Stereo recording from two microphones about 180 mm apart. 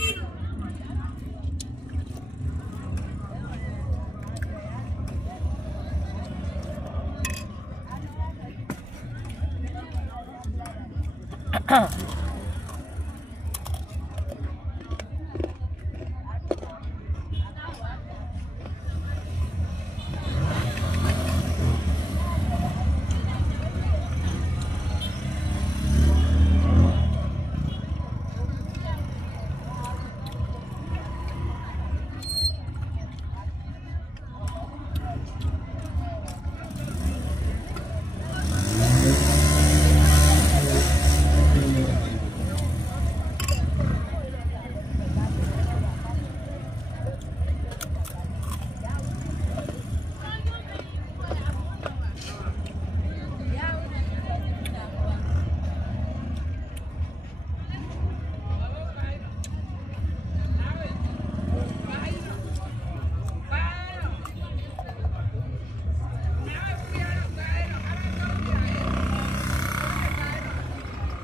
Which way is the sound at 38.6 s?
20° left (ahead or behind).